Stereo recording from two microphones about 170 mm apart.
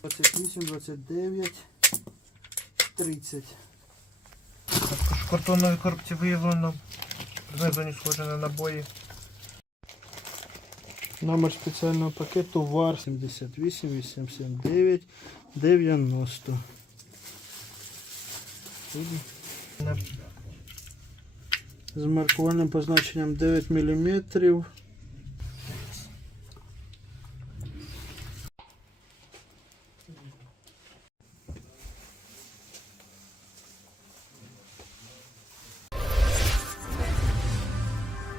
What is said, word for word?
двадцять вісім, двадцять дев'ять, тридцять. Також в картонній коробці виявлено знизу схоже на набої. Номер спеціального пакету ВАР сімдесят вісім, вісімдесят дев'ять, дев'яносто. З маркувальним позначенням дев'ять міліметрів.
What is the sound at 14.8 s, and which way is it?
Speech, 75° left (ahead or behind).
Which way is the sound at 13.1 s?
80° left.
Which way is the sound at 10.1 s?
30° left (ahead or behind).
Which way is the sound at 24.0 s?
35° right (ahead or behind).